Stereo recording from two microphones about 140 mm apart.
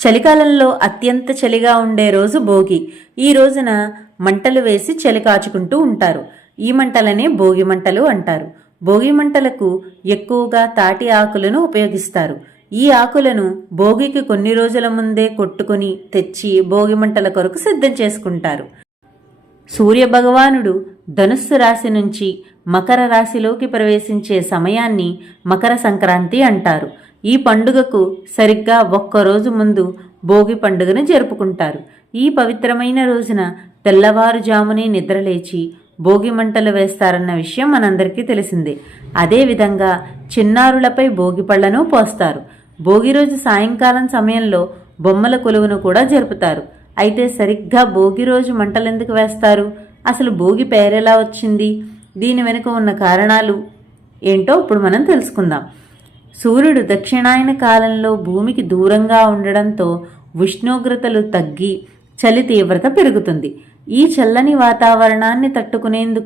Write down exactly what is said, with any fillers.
చలికాలంలో అత్యంత చలిగా ఉండే రోజు భోగి. ఈ రోజున మంటలు వేసి చలి కాచుకుంటూ ఉంటారు. ఈ మంటలనే భోగి మంటలు అంటారు. భోగి మంటలకు ఎక్కువగా తాటి ఆకులను ఉపయోగిస్తారు. ఈ ఆకులను భోగికి కొన్ని రోజుల ముందే కొట్టుకుని తెచ్చి భోగి మంటల కొరకు సిద్ధం చేసుకుంటారు. సూర్య భగవానుడు ధనుస్సు రాశి నుంచి మకర రాశిలోకి ప్రవేశించే సమయాన్ని మకర సంక్రాంతి అంటారు. ఈ పండుగకు సరిగ్గా ఒక్కరోజు ముందు భోగి పండుగను జరుపుకుంటారు. ఈ పవిత్రమైన రోజున తెల్లవారుజామునే నిద్రలేచి భోగి మంటలు వేస్తారన్న విషయం మనందరికీ తెలిసిందే. అదేవిధంగా చిన్నారులపై భోగి పళ్లను పోస్తారు. భోగి రోజు సాయంకాలం సమయంలో బొమ్మల కొలువును కూడా జరుపుతారు. అయితే సరిగ్గా భోగి రోజు మంటలు ఎందుకు వేస్తారు? అసలు భోగి పేరెలా వచ్చింది? దీని వెనుక ఉన్న కారణాలు ఏంటో ఇప్పుడు మనం తెలుసుకుందాం. సూర్యుడు దక్షిణాయన కాలంలో భూమికి దూరంగా ఉండడంతో ఉష్ణోగ్రతలు తగ్గి చలి తీవ్రత పెరుగుతుంది. ఈ చల్లని వాతావరణాన్ని తట్టుకునేందుకు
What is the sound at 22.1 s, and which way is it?
A woman's voice, centre (ahead or behind).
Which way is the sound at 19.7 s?
Centre (ahead or behind).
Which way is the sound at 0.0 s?
15° right (ahead or behind).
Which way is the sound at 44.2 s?
10° right (ahead or behind).